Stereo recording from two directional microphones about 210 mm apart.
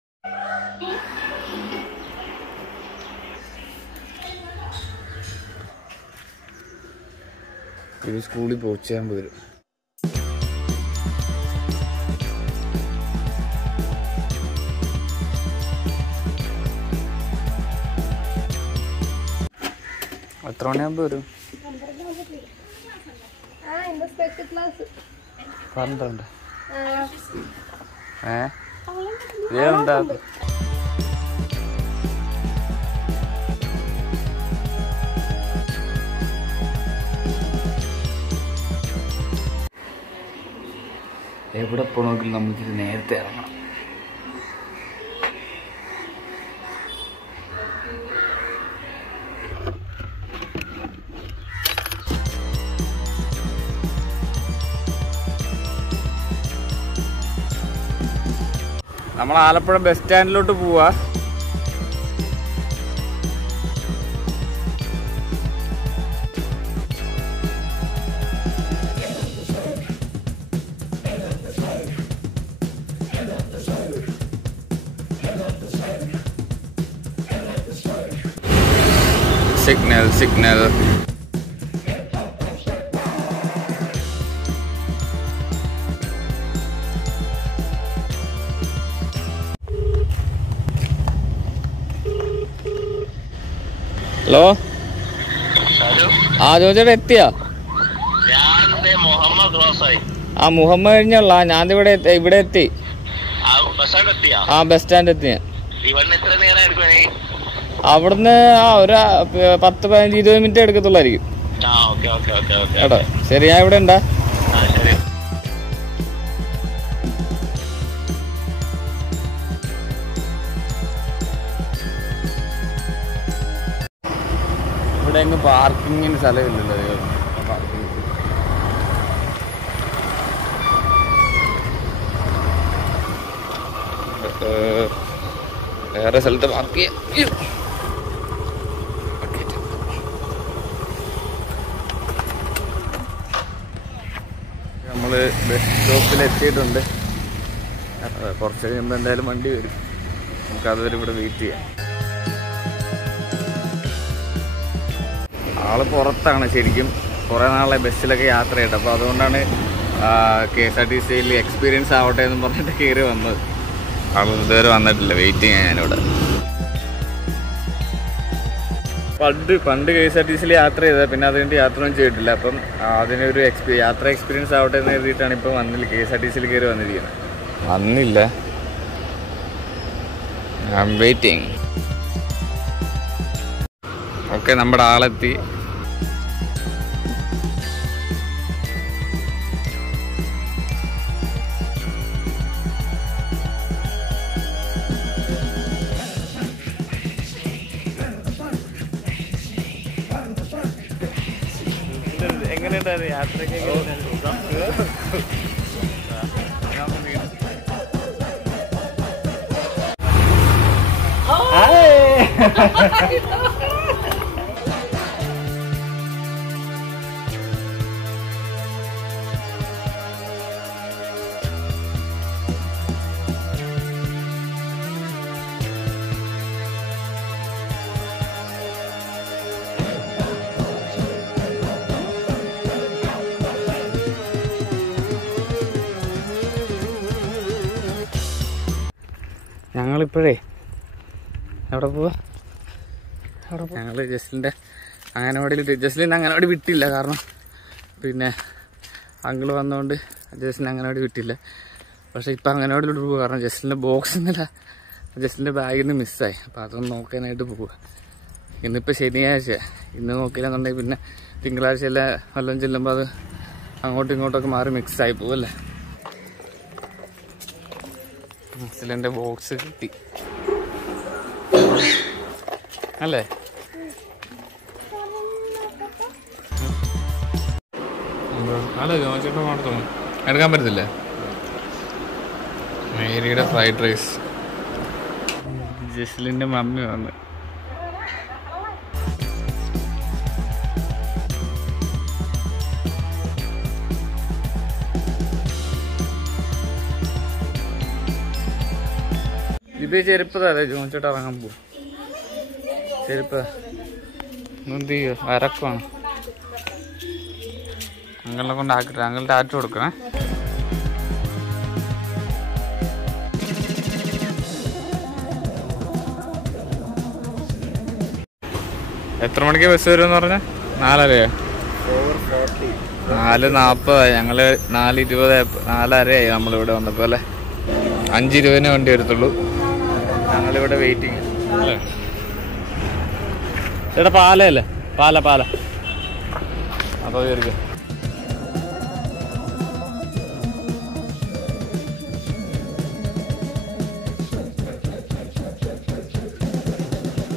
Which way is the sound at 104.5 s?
5° right (ahead or behind).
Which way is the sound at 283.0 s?
5° right (ahead or behind).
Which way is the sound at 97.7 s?
20° right (ahead or behind).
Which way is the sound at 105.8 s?
25° right (ahead or behind).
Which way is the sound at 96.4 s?
5° right (ahead or behind).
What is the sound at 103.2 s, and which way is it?
Vehicle, 25° right (ahead or behind).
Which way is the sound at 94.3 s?
10° right (ahead or behind).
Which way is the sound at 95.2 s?
20° right (ahead or behind).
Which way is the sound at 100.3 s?
10° right (ahead or behind).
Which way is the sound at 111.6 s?
25° right (ahead or behind).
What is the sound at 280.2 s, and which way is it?
Speech, centre (ahead or behind).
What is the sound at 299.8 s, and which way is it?
A man's voice, 15° right (ahead or behind).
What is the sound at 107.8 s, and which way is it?
Speech, 10° right (ahead or behind).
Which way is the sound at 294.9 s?
Centre (ahead or behind).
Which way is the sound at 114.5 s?
25° right (ahead or behind).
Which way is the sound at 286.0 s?
5° right (ahead or behind).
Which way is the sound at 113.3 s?
10° right (ahead or behind).